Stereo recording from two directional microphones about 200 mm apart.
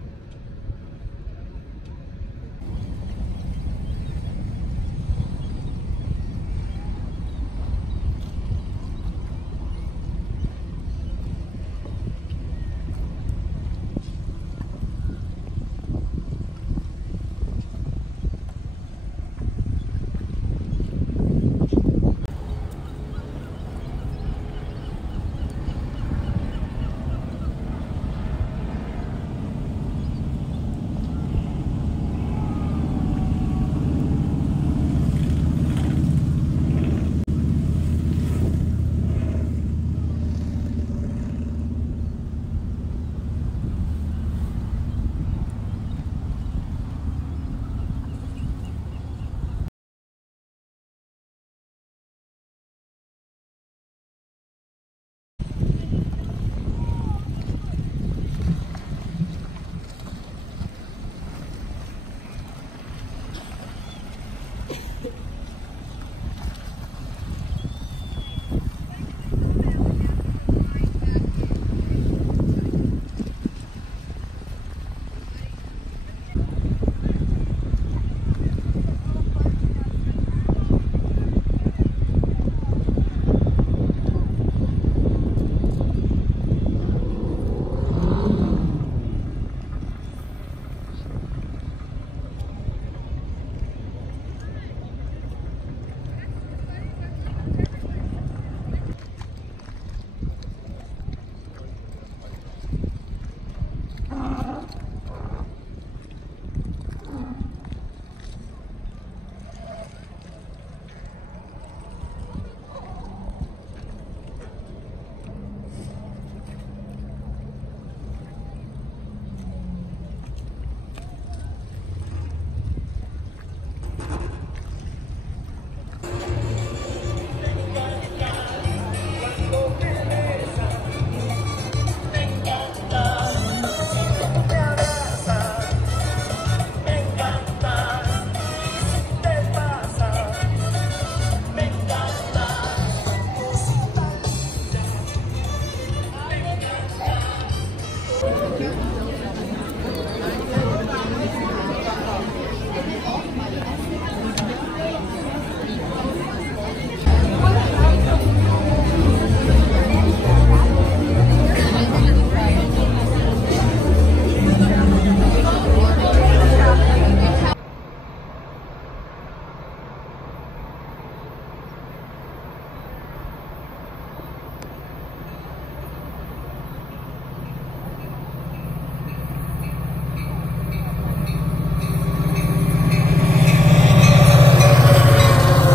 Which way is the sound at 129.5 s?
55° right (ahead or behind).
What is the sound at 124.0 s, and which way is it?
Mechanisms, 35° right (ahead or behind).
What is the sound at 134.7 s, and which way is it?
Music, centre (ahead or behind).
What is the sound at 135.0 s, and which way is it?
Music, 15° right (ahead or behind).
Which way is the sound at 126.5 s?
30° right (ahead or behind).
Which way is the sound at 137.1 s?
10° right (ahead or behind).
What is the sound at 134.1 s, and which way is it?
Music, 20° right (ahead or behind).